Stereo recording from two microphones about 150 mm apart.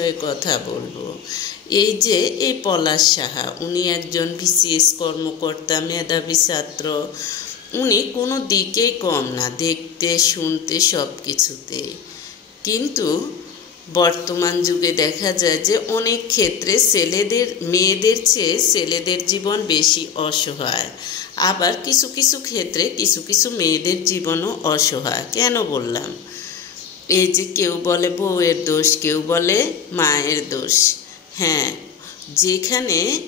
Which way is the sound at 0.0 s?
30° left (ahead or behind).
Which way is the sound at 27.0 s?
20° left (ahead or behind).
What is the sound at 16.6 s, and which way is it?
Speech, 20° left (ahead or behind).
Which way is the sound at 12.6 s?
20° left (ahead or behind).